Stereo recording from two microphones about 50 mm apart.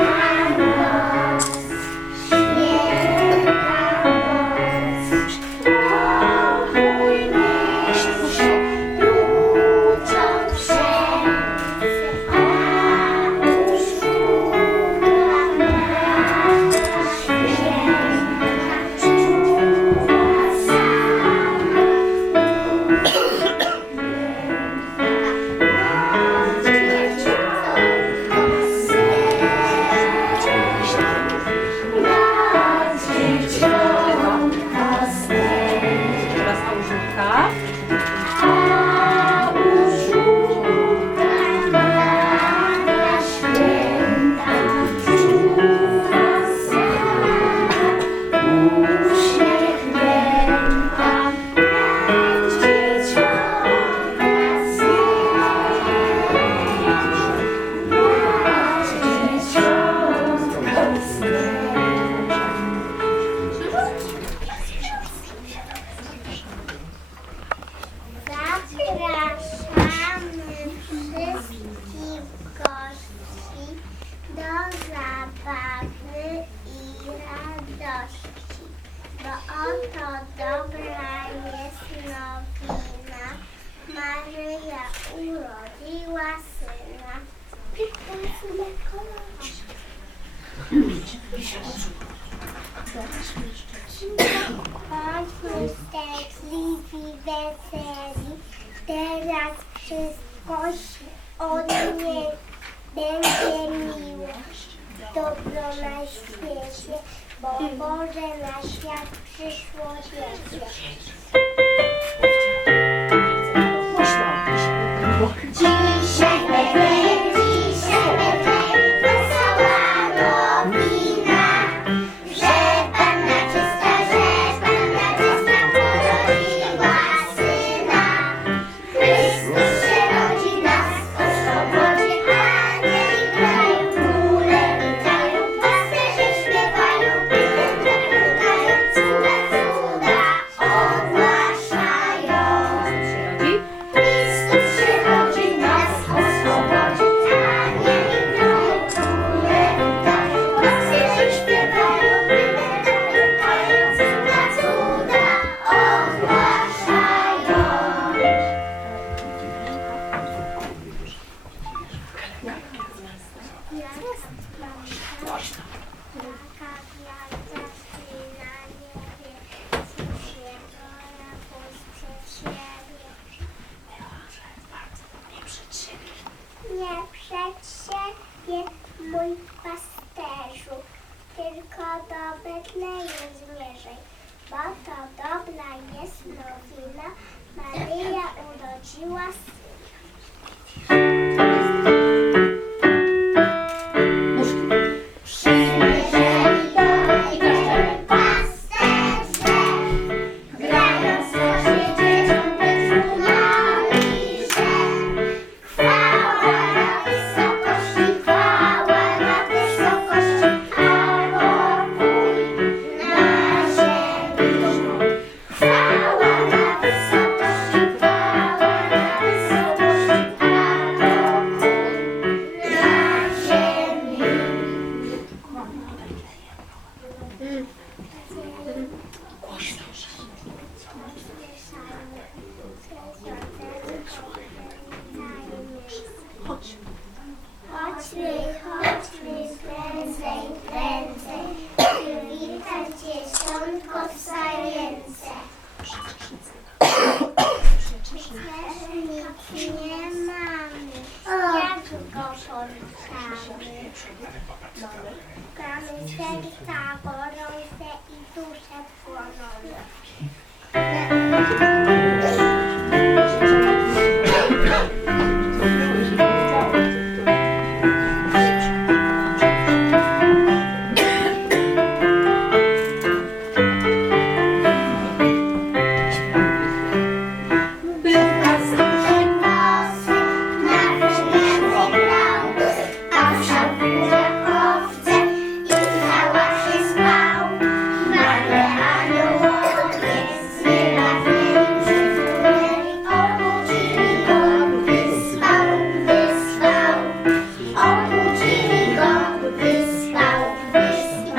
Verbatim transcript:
Chodźmy szczęśliwi, weseli, teraz wszystko się odmieni, będzie miło, dobro na świecie, bo Boże na świat przyszło dziecię. Dzisiaj będzie, dzisiaj będzie wesoła nowina, że Panna Czysta, że Panna Czysta porodziła Syna. Chrystus się rodzi, nas oswobodzi, anieli grają, króle witają, pasterze śpiewają, pytęta pukają, cuda, cuda ogłaszają. Chrystus się rodzi, nas oswobodzi, anieli grają, króle witają, pasterze śpiewają, pytęta pukają, cuda, cuda ogłaszają. Gwiazda, taka gwiazda śpi na niebie. Nie przed siebie, mój pasterzu, tylko do Betlejem zmierzaj, bo to dobra jest nowina, Maryja urodziła syna. Chodźmy, chodźmy prędzej, prędzej, przywitać dzieciątko w sajence. Nic nie mamy, jak go poruszamy. Mamy serca gorące i dusze płonące.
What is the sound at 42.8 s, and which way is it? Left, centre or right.
Music, centre.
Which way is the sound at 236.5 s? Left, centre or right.
Centre.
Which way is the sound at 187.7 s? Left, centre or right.
Centre.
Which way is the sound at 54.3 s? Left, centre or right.
Centre.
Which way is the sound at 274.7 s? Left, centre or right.
Centre.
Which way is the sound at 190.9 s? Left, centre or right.
Centre.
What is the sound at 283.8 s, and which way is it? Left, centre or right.
Music, centre.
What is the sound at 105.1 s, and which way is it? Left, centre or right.
A child's voice, centre.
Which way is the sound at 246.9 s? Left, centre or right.
Right.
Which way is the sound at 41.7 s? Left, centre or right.
Left.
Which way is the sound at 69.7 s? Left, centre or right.
Right.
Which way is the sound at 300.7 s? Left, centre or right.
Left.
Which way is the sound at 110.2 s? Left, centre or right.
Centre.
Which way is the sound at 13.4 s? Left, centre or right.
Left.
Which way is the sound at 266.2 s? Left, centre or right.
Centre.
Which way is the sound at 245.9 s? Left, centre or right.
Centre.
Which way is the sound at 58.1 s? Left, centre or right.
Centre.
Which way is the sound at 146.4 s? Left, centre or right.
Centre.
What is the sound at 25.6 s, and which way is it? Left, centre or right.
Music, centre.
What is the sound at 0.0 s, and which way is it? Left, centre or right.
Music, centre.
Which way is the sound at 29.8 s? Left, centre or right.
Centre.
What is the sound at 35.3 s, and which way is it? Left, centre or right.
Music, centre.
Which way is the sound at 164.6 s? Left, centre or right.
Centre.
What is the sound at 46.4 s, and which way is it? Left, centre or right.
Music, centre.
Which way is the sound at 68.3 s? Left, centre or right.
Centre.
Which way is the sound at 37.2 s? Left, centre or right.
Centre.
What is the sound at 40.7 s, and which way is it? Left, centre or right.
Music, centre.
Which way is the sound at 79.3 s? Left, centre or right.
Centre.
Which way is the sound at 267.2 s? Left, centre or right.
Centre.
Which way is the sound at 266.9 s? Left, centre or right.
Centre.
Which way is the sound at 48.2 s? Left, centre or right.
Centre.